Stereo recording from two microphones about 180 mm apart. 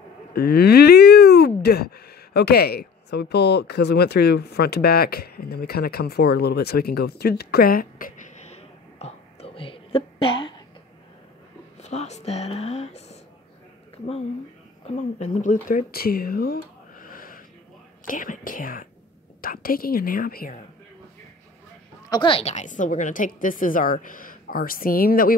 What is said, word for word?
Lubed. Okay, so we pull, because we went through front to back, and then we kind of come forward a little bit so we can go through the crack, all the way to the back. Floss that ass. Come on, come on, and the blue thread too. Damn it, cat. Stop taking a nap here. Okay, guys, so we're going to take, this is our, our seam that we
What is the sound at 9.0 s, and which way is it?
Whispering, 30° left (ahead or behind).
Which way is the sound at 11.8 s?
40° left (ahead or behind).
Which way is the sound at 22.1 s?
30° left (ahead or behind).